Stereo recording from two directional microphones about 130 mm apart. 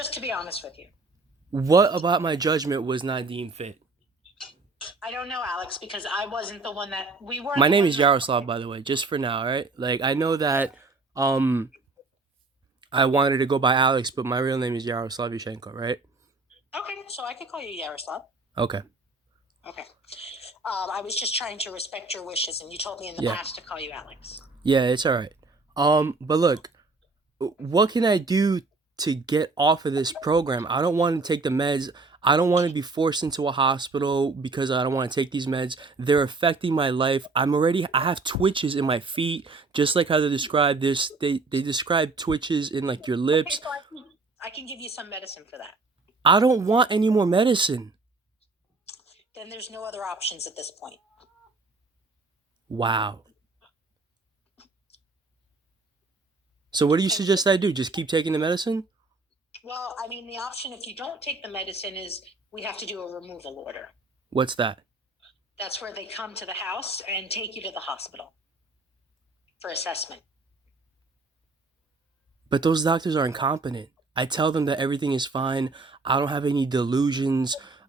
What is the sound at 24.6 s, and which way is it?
Speech, 35° right (ahead or behind).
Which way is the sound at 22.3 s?
50° left (ahead or behind).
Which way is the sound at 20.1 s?
50° left (ahead or behind).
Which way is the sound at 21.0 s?
50° left (ahead or behind).